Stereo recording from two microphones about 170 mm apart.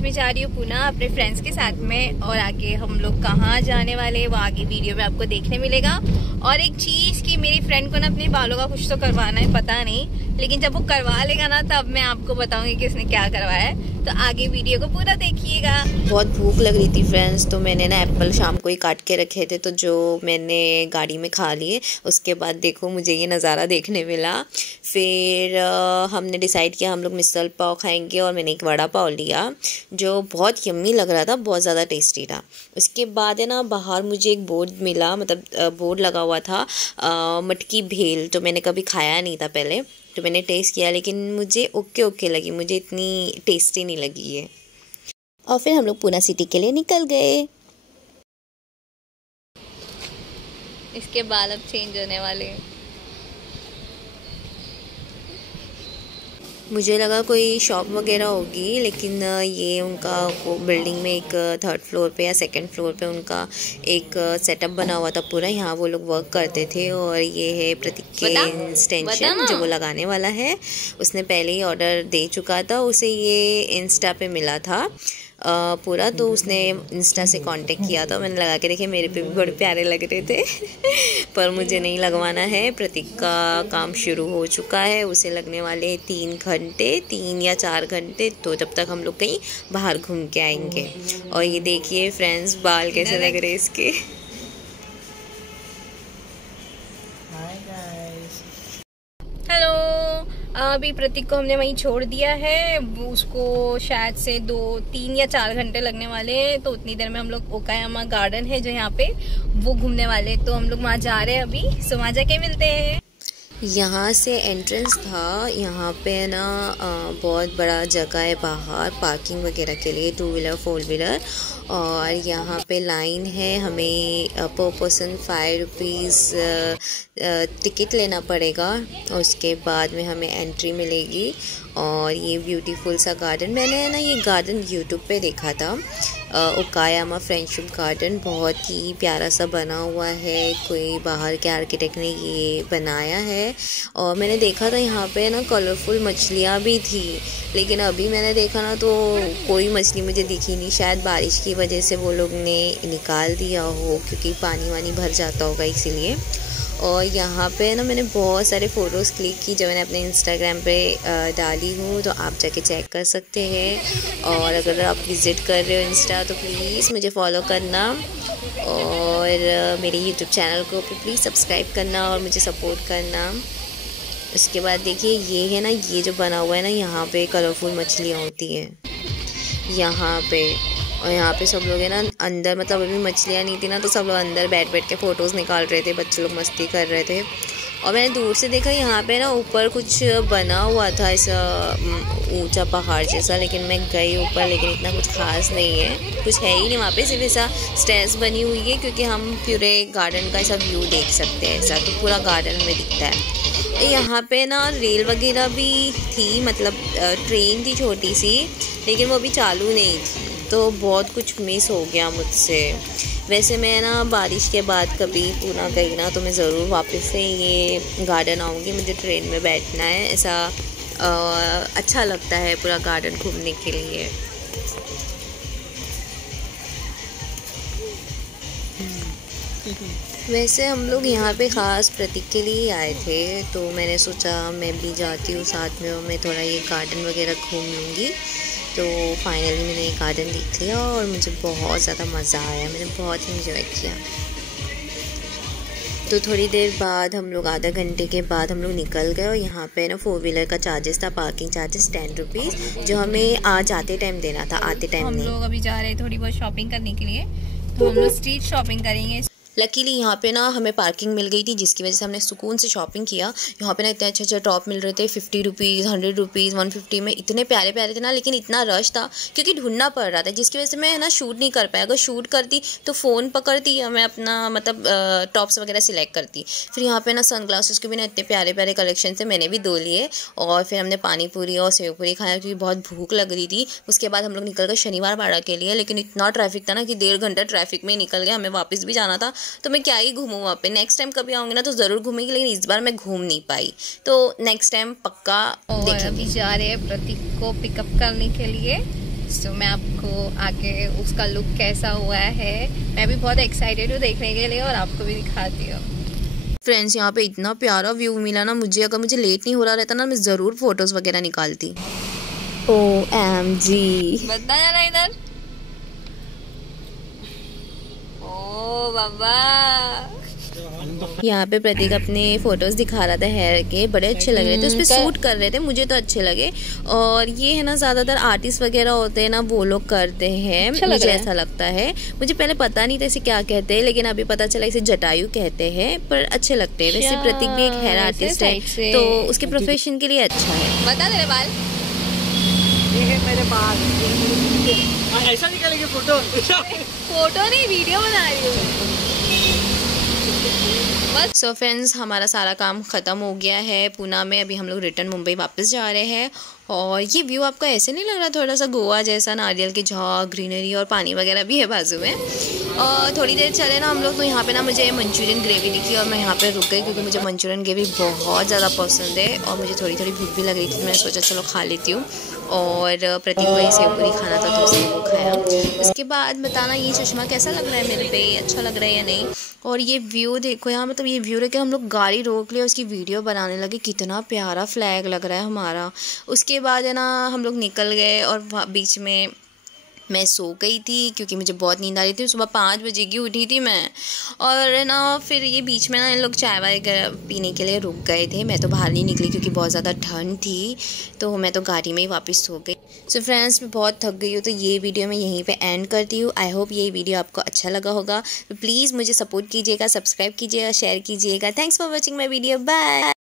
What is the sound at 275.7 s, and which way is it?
A woman's voice, 25° left (ahead or behind).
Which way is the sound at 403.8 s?
10° left (ahead or behind).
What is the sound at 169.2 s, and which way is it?
Speech, 15° left (ahead or behind).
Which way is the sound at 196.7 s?
Centre (ahead or behind).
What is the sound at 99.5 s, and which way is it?
Speech, 10° left (ahead or behind).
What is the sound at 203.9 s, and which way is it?
Music, 15° left (ahead or behind).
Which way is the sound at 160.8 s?
15° left (ahead or behind).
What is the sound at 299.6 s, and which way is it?
Speech, 5° left (ahead or behind).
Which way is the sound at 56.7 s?
10° left (ahead or behind).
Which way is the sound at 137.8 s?
15° left (ahead or behind).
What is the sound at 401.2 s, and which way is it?
A woman's voice, 20° left (ahead or behind).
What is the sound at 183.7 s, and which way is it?
Music, 15° left (ahead or behind).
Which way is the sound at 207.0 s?
10° left (ahead or behind).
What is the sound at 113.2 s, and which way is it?
A woman's voice, 15° left (ahead or behind).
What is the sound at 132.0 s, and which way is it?
A woman's voice, 10° left (ahead or behind).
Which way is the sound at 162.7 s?
10° left (ahead or behind).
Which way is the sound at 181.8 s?
15° left (ahead or behind).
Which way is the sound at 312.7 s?
10° left (ahead or behind).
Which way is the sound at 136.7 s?
15° left (ahead or behind).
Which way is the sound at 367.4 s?
15° left (ahead or behind).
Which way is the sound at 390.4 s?
20° left (ahead or behind).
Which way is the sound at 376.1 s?
15° left (ahead or behind).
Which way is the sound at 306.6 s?
25° left (ahead or behind).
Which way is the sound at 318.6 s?
25° left (ahead or behind).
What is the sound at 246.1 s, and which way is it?
A woman's voice, 15° left (ahead or behind).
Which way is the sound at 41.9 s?
10° left (ahead or behind).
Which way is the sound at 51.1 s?
Centre (ahead or behind).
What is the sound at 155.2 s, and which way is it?
Speech, 15° left (ahead or behind).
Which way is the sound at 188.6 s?
10° left (ahead or behind).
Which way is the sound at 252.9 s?
15° left (ahead or behind).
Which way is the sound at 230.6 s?
20° left (ahead or behind).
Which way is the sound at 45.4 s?
25° left (ahead or behind).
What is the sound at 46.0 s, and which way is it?
A woman's voice, 25° left (ahead or behind).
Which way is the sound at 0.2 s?
5° left (ahead or behind).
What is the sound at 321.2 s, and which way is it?
Speech, 15° left (ahead or behind).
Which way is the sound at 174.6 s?
10° left (ahead or behind).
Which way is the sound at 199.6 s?
10° left (ahead or behind).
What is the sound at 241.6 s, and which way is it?
A woman's voice, 10° left (ahead or behind).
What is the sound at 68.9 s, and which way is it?
A woman's voice, 5° left (ahead or behind).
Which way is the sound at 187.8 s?
10° left (ahead or behind).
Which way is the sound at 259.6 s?
35° left (ahead or behind).